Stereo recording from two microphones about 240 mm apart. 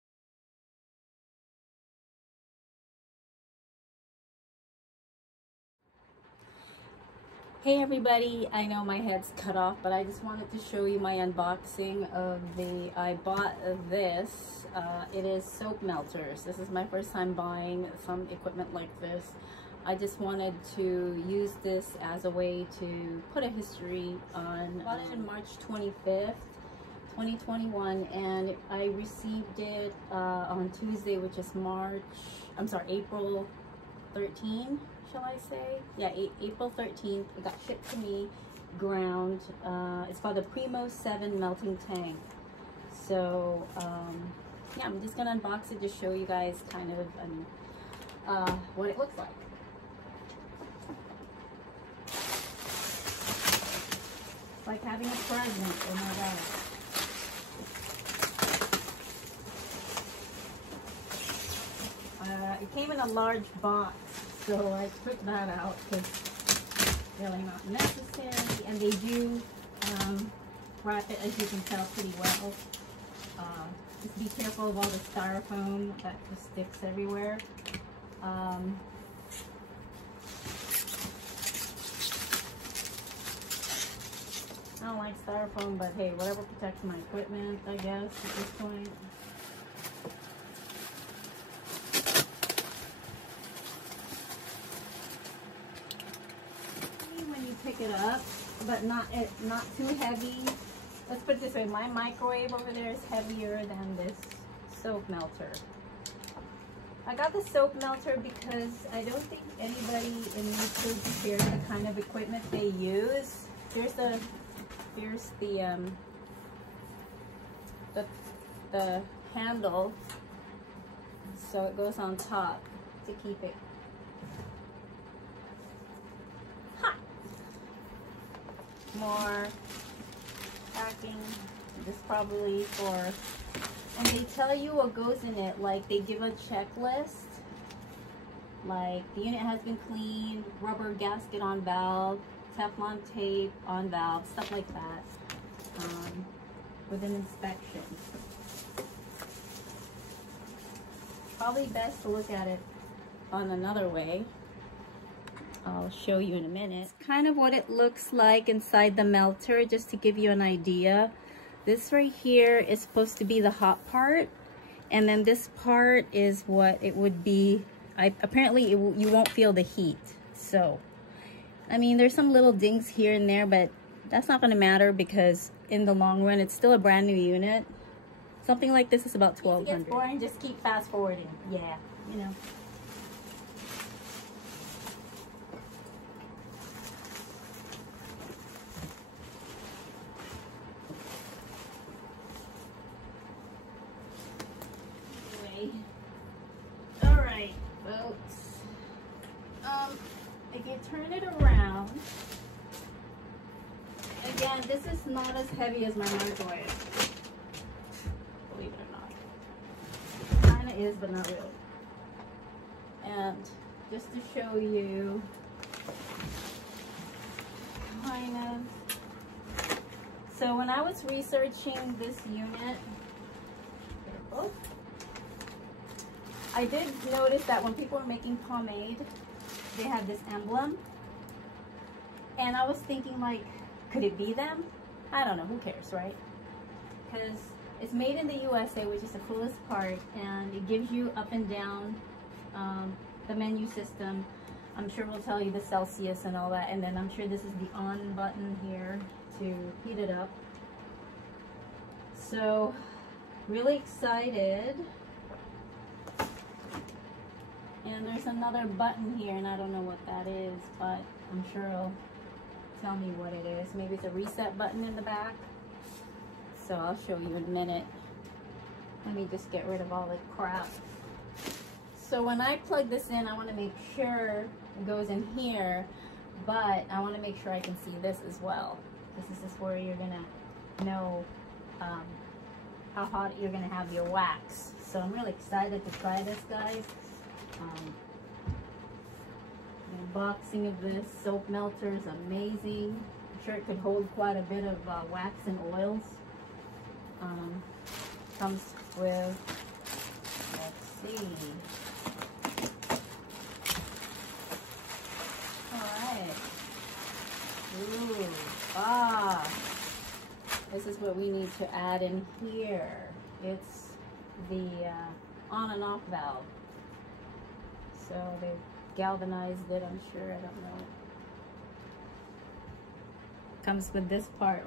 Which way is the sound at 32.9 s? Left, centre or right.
Centre.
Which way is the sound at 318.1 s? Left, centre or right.
Centre.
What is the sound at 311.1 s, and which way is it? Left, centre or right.
Speech, centre.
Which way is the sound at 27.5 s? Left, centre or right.
Centre.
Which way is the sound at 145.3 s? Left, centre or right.
Centre.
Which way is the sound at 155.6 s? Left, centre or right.
Left.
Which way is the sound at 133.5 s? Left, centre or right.
Centre.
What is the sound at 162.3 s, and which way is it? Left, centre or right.
Speech, left.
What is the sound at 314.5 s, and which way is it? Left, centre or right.
Speech, centre.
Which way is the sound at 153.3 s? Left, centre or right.
Centre.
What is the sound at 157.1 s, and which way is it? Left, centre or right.
A woman's voice, left.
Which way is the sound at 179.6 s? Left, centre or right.
Centre.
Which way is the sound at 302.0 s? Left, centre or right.
Centre.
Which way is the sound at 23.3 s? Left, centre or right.
Centre.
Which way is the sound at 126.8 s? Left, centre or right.
Centre.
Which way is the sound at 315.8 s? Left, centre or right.
Centre.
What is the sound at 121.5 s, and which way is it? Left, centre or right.
A woman's voice, centre.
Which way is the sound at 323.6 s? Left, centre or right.
Left.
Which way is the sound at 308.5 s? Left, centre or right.
Centre.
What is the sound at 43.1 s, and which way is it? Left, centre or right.
A woman's voice, centre.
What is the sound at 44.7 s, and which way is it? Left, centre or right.
A woman's voice, centre.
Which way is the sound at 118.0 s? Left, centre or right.
Centre.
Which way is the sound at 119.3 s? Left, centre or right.
Centre.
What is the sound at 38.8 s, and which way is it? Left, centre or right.
A woman's voice, centre.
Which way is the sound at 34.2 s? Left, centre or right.
Centre.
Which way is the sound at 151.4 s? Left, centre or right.
Centre.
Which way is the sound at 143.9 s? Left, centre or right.
Centre.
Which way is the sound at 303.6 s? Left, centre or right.
Centre.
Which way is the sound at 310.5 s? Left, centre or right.
Centre.